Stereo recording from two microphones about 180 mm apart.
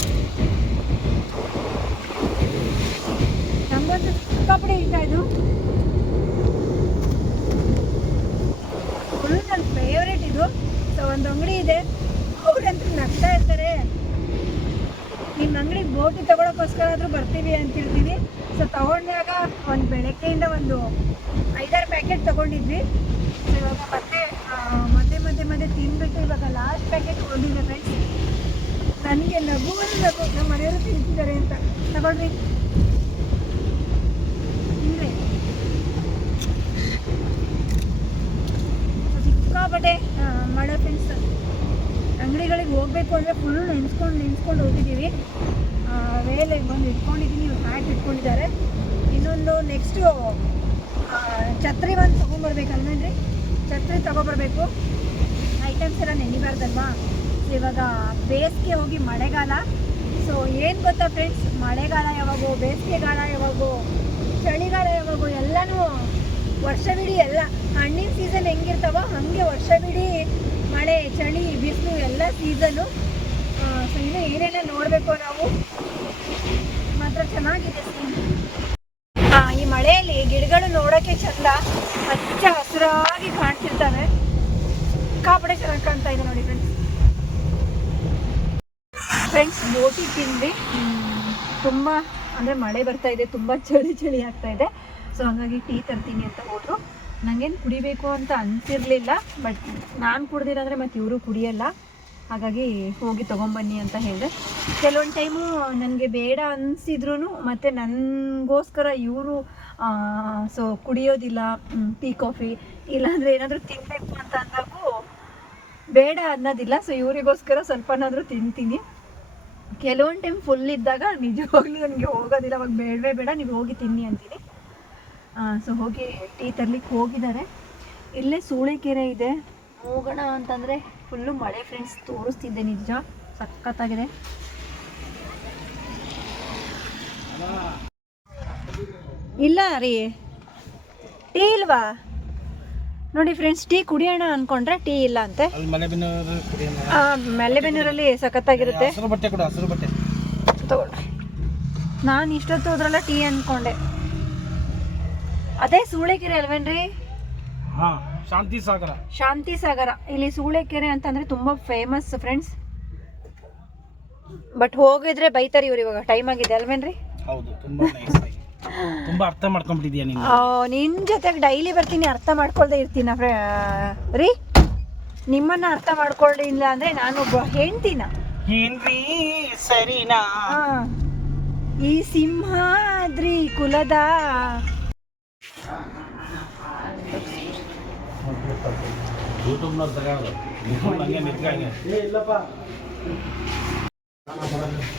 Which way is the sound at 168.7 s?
5° left (ahead or behind).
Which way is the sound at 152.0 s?
5° right (ahead or behind).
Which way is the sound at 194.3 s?
Centre (ahead or behind).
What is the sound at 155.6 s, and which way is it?
A woman's voice, 5° left (ahead or behind).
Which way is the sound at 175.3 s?
5° right (ahead or behind).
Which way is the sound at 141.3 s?
10° right (ahead or behind).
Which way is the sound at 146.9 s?
Centre (ahead or behind).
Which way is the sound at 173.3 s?
5° right (ahead or behind).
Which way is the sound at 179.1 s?
15° right (ahead or behind).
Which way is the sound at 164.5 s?
20° left (ahead or behind).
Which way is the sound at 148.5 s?
15° right (ahead or behind).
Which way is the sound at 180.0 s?
5° right (ahead or behind).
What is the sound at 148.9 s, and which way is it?
Speech, centre (ahead or behind).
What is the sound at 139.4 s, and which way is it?
Speech, centre (ahead or behind).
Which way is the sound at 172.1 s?
15° right (ahead or behind).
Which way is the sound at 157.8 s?
35° right (ahead or behind).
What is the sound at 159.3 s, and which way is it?
A woman's voice, 10° left (ahead or behind).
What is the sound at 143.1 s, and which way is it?
Speech, 5° right (ahead or behind).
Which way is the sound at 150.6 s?
10° right (ahead or behind).